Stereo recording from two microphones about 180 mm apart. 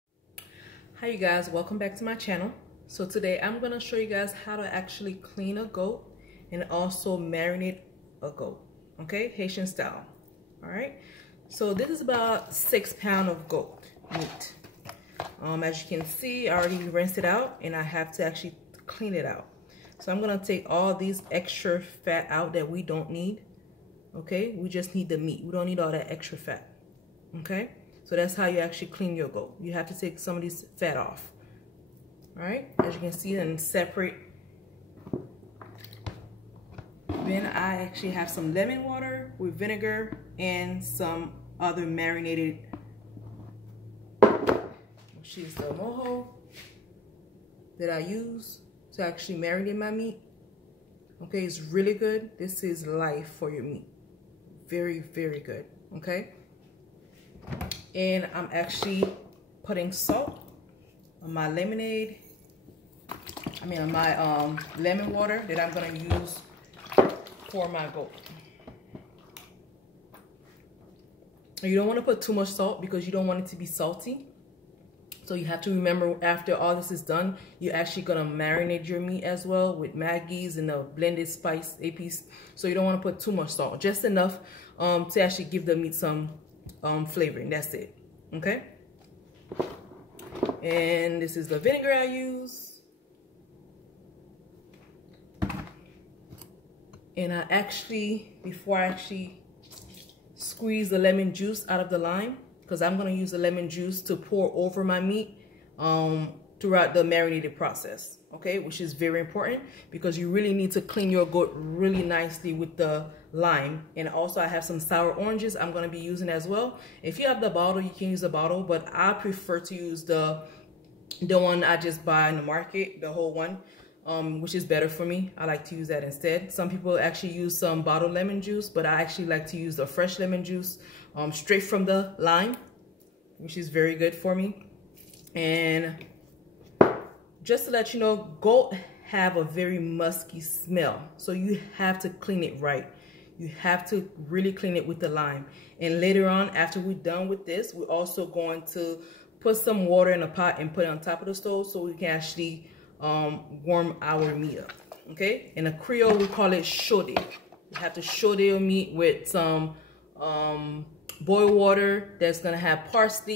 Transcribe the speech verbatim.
Hi you guys, welcome back to my channel. So today I'm going to show you guys how to actually clean a goat and also marinate a goat, okay, Haitian style. All right, so this is about six pounds of goat meat. Um, as you can see, I already rinsed it out and I have to actually clean it out. So I'm going to take all these extra fat out that we don't need, okay? We just need the meat. We don't need all that extra fat, okay? So that's how you actually clean your goat. You have to take some of this fat off. All right, as you can see, and separate. Then I actually have some lemon water with vinegar and some other marinated, which is the mojo that I use to actually marinate my meat. Okay, it's really good. This is life for your meat. Very, very good, okay? And I'm actually putting salt on my lemonade, I mean on my um, lemon water that I'm gonna use for my goat. You don't wanna put too much salt because you don't want it to be salty. So you have to remember, after all this is done, you're actually gonna marinate your meat as well with Maggi's and the blended spice A Ps. So you don't wanna put too much salt, just enough um, to actually give the meat some Um, flavoring. That's it, okay? And this is the vinegar I use, and I actually, before I actually squeeze the lemon juice out of the lime, because I'm going to use the lemon juice to pour over my meat um, throughout the marinated process, okay, which is very important because you really need to clean your goat really nicely with the lime. And also I have some sour oranges I'm going to be using as well. If you have the bottle, you can use the bottle, but I prefer to use the the one I just buy in the market, the whole one, um, which is better for me. I like to use that instead. Some people actually use some bottled lemon juice, but I actually like to use the fresh lemon juice um, straight from the lime, which is very good for me. And just to let you know, goat have a very musky smell, so you have to clean it right. You have to really clean it with the lime. And later on, after we're done with this, we're also going to put some water in a pot and put it on top of the stove so we can actually um, warm our meat up, okay? In a Creole, we call it chaude. You have to chaude your meat with some um, boiled water that's gonna have parsley,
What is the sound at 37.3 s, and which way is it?
A woman's voice, 55° left (ahead or behind).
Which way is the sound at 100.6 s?
50° left (ahead or behind).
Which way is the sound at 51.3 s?
50° left (ahead or behind).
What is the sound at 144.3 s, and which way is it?
Speech, 50° left (ahead or behind).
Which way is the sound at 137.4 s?
50° left (ahead or behind).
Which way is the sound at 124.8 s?
55° left (ahead or behind).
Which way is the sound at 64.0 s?
55° left (ahead or behind).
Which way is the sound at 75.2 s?
50° left (ahead or behind).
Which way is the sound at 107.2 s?
55° left (ahead or behind).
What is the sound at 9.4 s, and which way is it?
Speech, 55° left (ahead or behind).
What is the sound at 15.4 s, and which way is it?
Speech, 55° left (ahead or behind).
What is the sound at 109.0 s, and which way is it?
Speech, 55° left (ahead or behind).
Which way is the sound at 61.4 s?
50° left (ahead or behind).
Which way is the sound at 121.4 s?
55° left (ahead or behind).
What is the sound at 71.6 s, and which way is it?
Speech, 50° left (ahead or behind).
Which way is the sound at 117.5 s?
55° left (ahead or behind).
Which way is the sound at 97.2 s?
60° left (ahead or behind).